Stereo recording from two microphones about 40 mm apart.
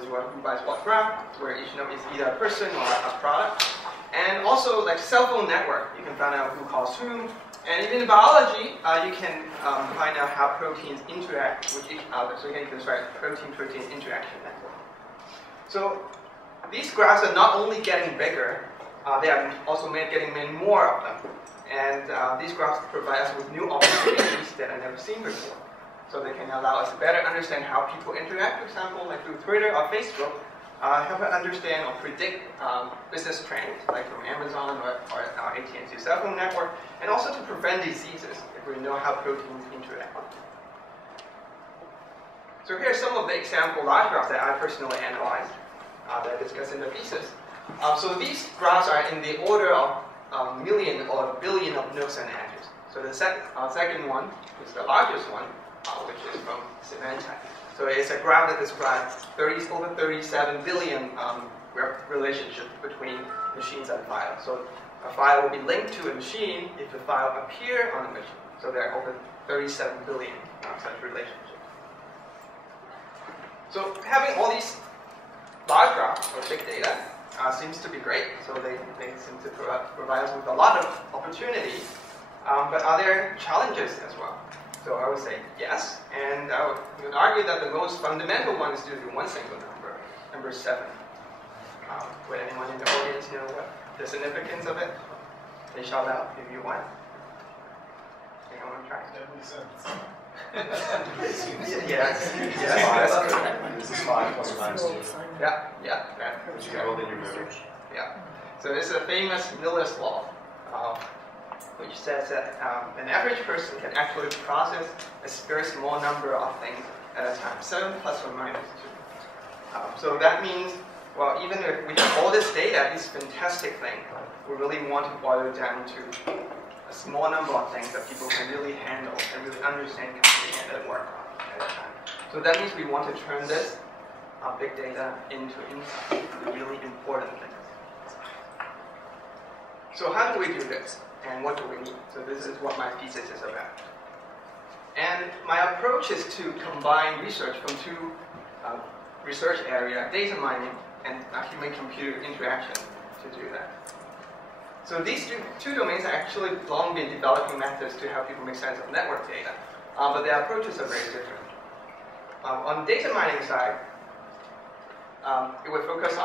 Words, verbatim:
One who buys what from, where each node is either a person or a product. And also like cell phone network, you can find out who calls whom. And even in biology, uh, you can um, find out how proteins interact with each other. So you can construct protein-protein interaction network. So these graphs are not only getting bigger, uh, they are also made, getting made more of them. And uh, these graphs provide us with new opportunities that I've never seen before. So they can allow us to better understand how people interact, for example, like through Twitter or Facebook, uh, help us understand or predict um, business trends, like from Amazon or, or our A T and T cell phone network, and also to prevent diseases if we know how proteins interact. So here are some of the example large graphs that I personally analyzed uh, that I discussed in the thesis. Uh, so these graphs are in the order of a million or a billion of nooks and edges. So the sec uh, second one is the largest one, Uh, which is from Symantec. So it's a graph that describes thirty, over thirty-seven billion um, relationships between machines and files. So a file will be linked to a machine if the file appears on the machine. So there are over thirty-seven billion uh, such relationships. So having all these large graphs or big data uh, seems to be great. So they, they seem to provide, provide us with a lot of opportunities. Um, but are there challenges as well? So I would say yes, and I would, would argue that the most fundamental one is due to one single number, number seven. Um, would anyone in the audience know what the significance of it? They shout out if you want. Anyone want to try? Yes, yes, that's correct. This is five plus minus two. Yeah, yeah. That, you rolled in your memory. Yeah. So it's a famous Miller's law. Uh, which says that um, an average person can actually process a very small number of things at a time, seven plus or minus two. Um, so that means, well, even if we have all this data, this fantastic thing, we really want to boil it down to a small number of things that people can really handle and really understand, comprehend, and work on at a time. So that means we want to turn this uh, big data into insight, the really important things. So how do we do this? And what do we need? So this is what my thesis is about. And my approach is to combine research from two uh, research areas, data mining and uh, human-computer interaction, to do that. So these two, two domains have actually long been developing methods to help people make sense of network data, uh, but their approaches are very different. Um, on the data mining side, um, it would focus on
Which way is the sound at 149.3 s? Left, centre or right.
Centre.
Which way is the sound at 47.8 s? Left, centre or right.
Centre.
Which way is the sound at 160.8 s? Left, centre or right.
Right.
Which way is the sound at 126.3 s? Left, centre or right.
Centre.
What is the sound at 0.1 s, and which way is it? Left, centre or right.
A man's voice, centre.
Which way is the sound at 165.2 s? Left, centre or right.
Centre.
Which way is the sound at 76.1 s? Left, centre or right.
Centre.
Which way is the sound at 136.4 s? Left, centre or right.
Centre.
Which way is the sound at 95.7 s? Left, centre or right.
Centre.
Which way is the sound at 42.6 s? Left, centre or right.
Centre.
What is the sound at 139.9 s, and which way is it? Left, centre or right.
A man's voice, centre.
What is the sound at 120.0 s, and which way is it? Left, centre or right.
A man's voice, centre.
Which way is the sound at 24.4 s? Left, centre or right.
Centre.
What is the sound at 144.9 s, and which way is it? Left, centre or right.
A man's voice, centre.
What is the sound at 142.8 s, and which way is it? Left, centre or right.
A man's voice, centre.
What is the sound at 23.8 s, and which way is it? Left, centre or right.
Cough, right.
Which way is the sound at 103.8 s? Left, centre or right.
Centre.